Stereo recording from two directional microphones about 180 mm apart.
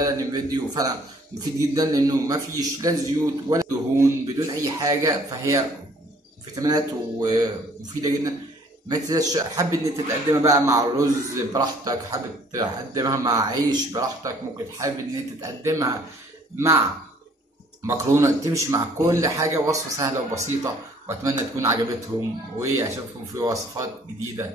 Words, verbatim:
فعلا الفيديو فعلا مفيد جدا، لانه ما فيش لا زيوت ولا دهون، بدون اي حاجه، فهي فيتامينات ومفيده جدا. ما تنساش، حابب ان انت تقدمها بقى مع الرز براحتك، حابب تقدمها مع عيش براحتك، ممكن حابب ان انت تقدمها مع مكرونه، تمشي مع كل حاجه. وصفه سهله وبسيطه، واتمنى تكون عجبتهم واشوفكم في وصفات جديده.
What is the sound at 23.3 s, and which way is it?
Speech, 20° right (ahead or behind).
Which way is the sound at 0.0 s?
20° right (ahead or behind).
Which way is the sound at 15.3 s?
15° right (ahead or behind).